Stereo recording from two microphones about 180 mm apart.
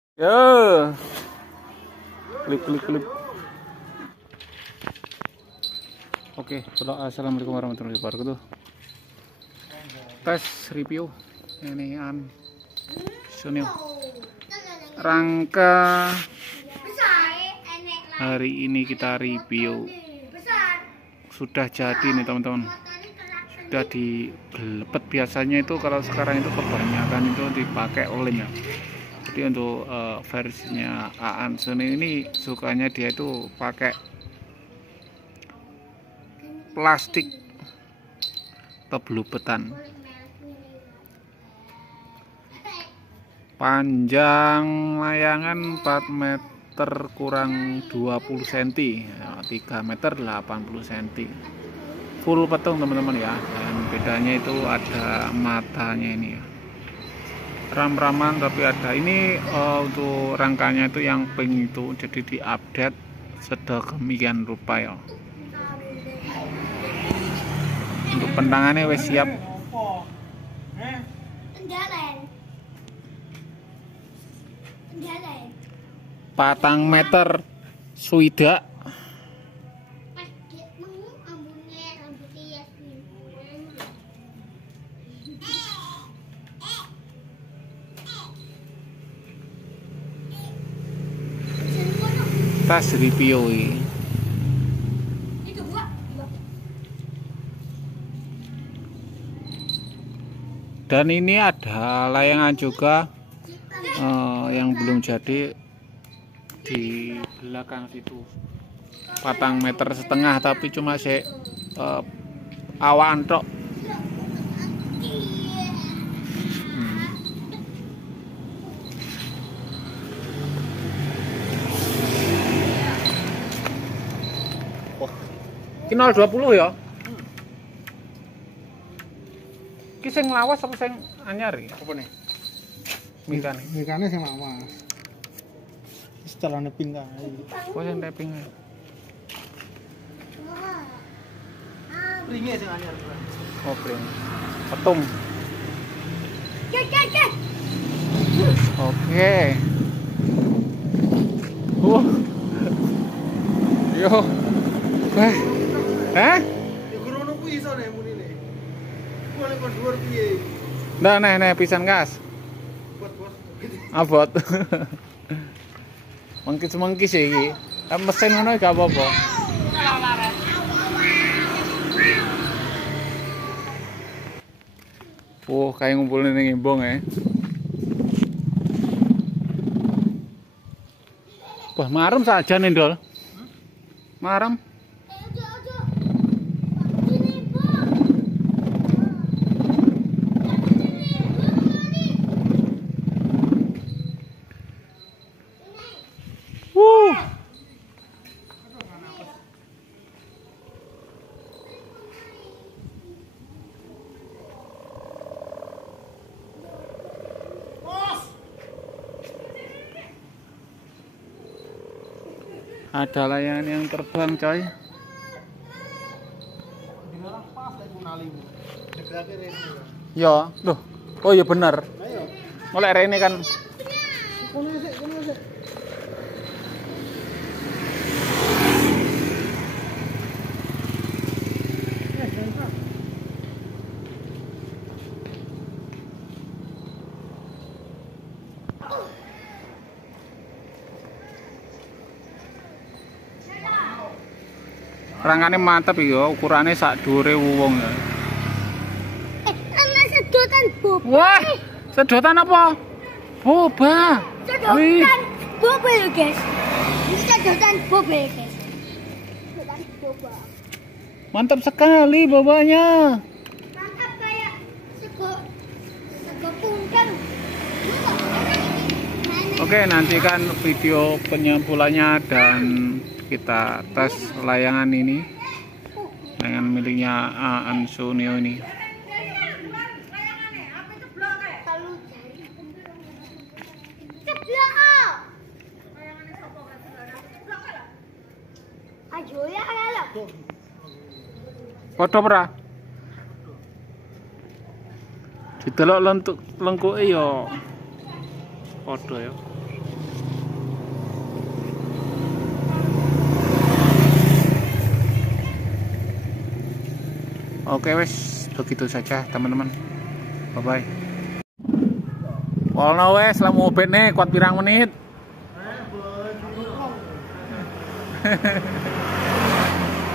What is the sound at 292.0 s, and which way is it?
Speech, 10° left (ahead or behind).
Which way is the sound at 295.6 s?
15° left (ahead or behind).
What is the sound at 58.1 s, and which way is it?
Speech, centre (ahead or behind).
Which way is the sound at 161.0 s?
15° left (ahead or behind).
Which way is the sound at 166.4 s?
20° left (ahead or behind).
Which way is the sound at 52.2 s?
25° left (ahead or behind).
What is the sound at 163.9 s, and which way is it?
Speech, 15° left (ahead or behind).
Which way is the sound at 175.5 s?
Centre (ahead or behind).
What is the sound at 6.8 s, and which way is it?
Speech, 20° left (ahead or behind).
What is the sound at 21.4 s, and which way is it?
Speech, 15° left (ahead or behind).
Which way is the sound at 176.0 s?
15° left (ahead or behind).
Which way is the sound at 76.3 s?
30° left (ahead or behind).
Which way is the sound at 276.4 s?
5° left (ahead or behind).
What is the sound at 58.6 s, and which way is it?
Speech, 15° left (ahead or behind).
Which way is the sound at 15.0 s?
Centre (ahead or behind).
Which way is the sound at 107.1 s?
5° right (ahead or behind).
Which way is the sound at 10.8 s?
10° left (ahead or behind).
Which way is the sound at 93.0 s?
25° left (ahead or behind).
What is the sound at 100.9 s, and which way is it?
A child's voice, 30° left (ahead or behind).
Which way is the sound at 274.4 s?
20° left (ahead or behind).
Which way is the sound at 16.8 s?
75° left (ahead or behind).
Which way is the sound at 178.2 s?
Centre (ahead or behind).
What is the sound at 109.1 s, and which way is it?
Speech, 30° left (ahead or behind).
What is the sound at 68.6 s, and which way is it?
Speech, 15° left (ahead or behind).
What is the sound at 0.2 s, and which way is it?
Speech, 20° left (ahead or behind).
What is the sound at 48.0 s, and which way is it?
Speech, 20° left (ahead or behind).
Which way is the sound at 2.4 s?
20° left (ahead or behind).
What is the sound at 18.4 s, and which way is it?
Speech, 90° left.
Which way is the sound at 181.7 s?
25° left (ahead or behind).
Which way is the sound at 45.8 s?
20° left (ahead or behind).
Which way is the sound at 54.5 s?
Centre (ahead or behind).